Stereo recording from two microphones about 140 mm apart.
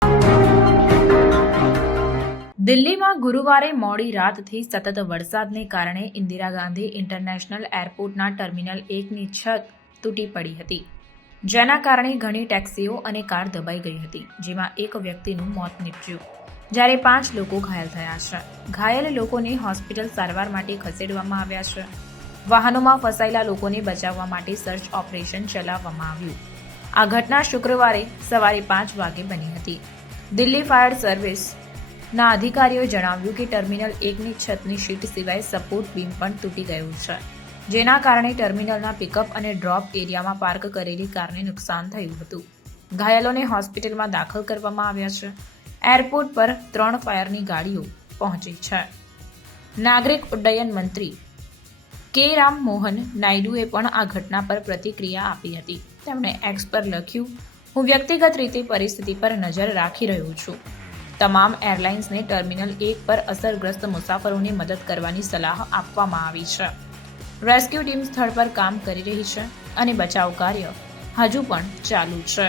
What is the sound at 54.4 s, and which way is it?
A woman's voice, 25° left (ahead or behind).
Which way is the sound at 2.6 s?
15° left (ahead or behind).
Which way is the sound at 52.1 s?
25° left (ahead or behind).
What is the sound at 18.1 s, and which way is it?
A woman's voice, 15° left (ahead or behind).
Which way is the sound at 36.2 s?
20° left (ahead or behind).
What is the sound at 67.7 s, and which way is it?
A woman's voice, 25° left (ahead or behind).